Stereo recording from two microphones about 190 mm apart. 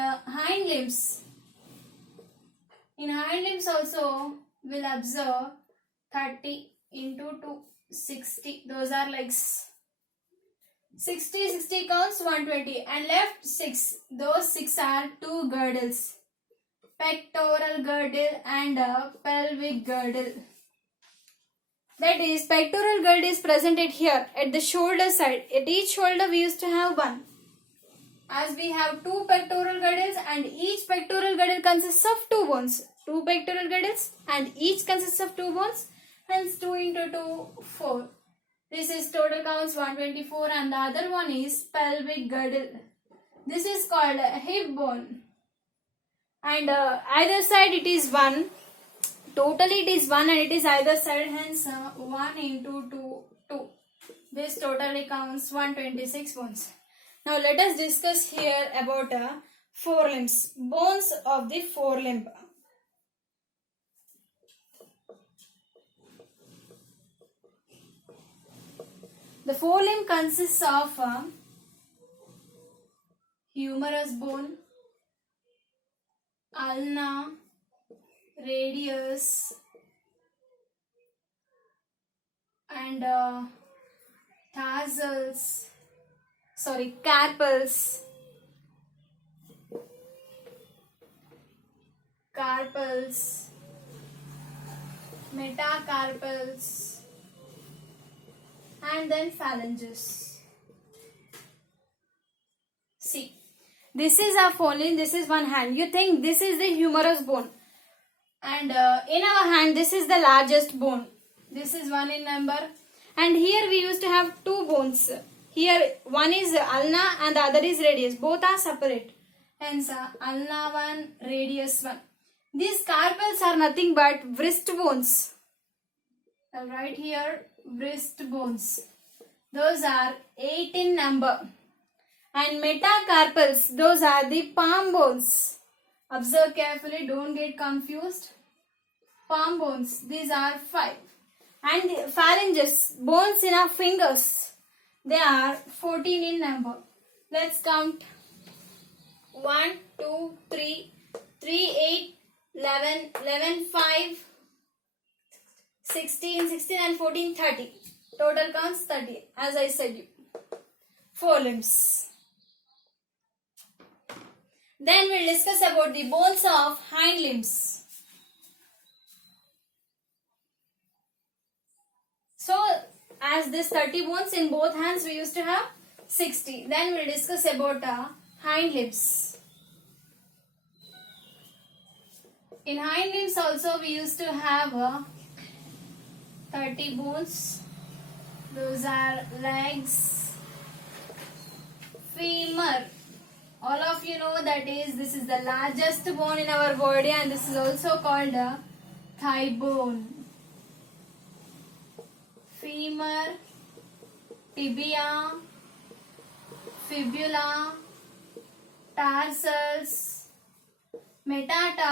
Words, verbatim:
Uh, hind limbs. In hind limbs also we'll observe thirty into two, sixty. Those are legs. sixty, sixty counts one hundred twenty, and left six. Those six are two girdles. Pectoral girdle and a pelvic girdle. That is, pectoral girdle is presented here at the shoulder side. At each shoulder we used to have one. As we have two pectoral girdles, and each pectoral girdle consists of two bones. Two pectoral girdles and each consists of two bones. Hence two into two, four. This is total counts one hundred twenty-four, and the other one is pelvic girdle. This is called a hip bone. And uh, either side it is one. Totally it is one, and it is either side. Hence uh, one into two, two. This totally counts one hundred twenty-six bones. Now let us discuss here about uh, forelimbs. Bones of the forelimb. The forelimb consists of a humerus bone, ulna, radius, and uh, tarsals, sorry, carpals, carpals, metacarpals, and then phalanges. See, this is our forelimb, this is one hand. You think this is the humerus bone, and uh, in our hand this is the largest bone. This is one in number, and here we used to have two bones. Here one is ulna and the other is radius. Both are separate. Hence uh, ulna one, radius one. These carpals are nothing but wrist bones. Uh, right here, wrist bones. Those are eight in number. And metacarpals, those are the palm bones. Observe carefully, don't get confused. Palm bones, these are five. And the phalanges, bones in our fingers, they are fourteen in number. Let's count. one, two, three, three, eight, eleven, eleven, five, sixteen, sixteen and fourteen, thirty. Total counts thirty, as I said you. Forelimbs. Then we'll discuss about the bones of hind limbs. So, as this thirty bones in both hands, we used to have sixty. Then we'll discuss about uh, hind limbs. In hind limbs also, we used to have uh, thirty bones. Those are legs, femur. All of you know that is, this is the largest bone in our body, and this is also called a thigh bone. Femur, tibia, fibula, tarsals, metatarsals.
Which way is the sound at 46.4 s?
15° left (ahead or behind).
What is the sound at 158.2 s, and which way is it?
A woman's voice, 15° right (ahead or behind).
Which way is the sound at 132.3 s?
Centre (ahead or behind).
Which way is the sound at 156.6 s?
35° right (ahead or behind).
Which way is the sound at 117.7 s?
5° left (ahead or behind).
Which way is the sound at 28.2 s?
10° left (ahead or behind).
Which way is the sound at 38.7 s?
10° left (ahead or behind).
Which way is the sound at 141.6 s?
Centre (ahead or behind).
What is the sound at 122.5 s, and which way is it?
A woman's voice, centre (ahead or behind).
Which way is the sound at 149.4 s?
35° right (ahead or behind).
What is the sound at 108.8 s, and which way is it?
A woman's voice, centre (ahead or behind).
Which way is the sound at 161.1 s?
30° right (ahead or behind).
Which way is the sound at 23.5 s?
Centre (ahead or behind).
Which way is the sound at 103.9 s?
10° right (ahead or behind).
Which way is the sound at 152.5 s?
35° right (ahead or behind).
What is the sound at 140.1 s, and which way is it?
Female singing, 10° right (ahead or behind).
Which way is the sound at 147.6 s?
25° right (ahead or behind).